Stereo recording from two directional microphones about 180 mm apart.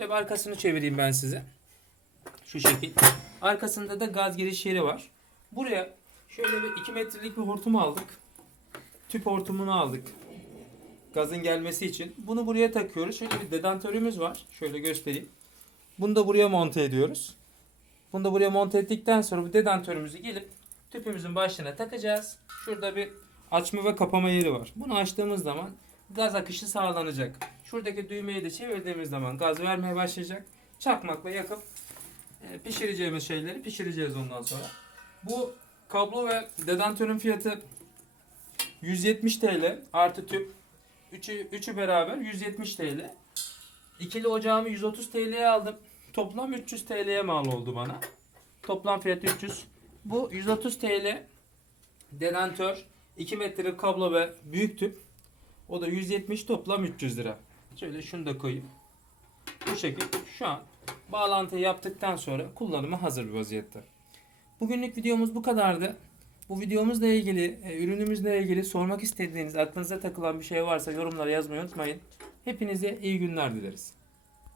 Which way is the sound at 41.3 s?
35° right (ahead or behind).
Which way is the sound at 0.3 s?
50° right (ahead or behind).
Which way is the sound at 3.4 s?
20° right (ahead or behind).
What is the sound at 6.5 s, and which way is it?
Speech, 45° right (ahead or behind).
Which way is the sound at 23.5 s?
45° right (ahead or behind).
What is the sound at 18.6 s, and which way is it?
Speech, 30° right (ahead or behind).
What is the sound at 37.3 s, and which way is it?
Speech, 50° right (ahead or behind).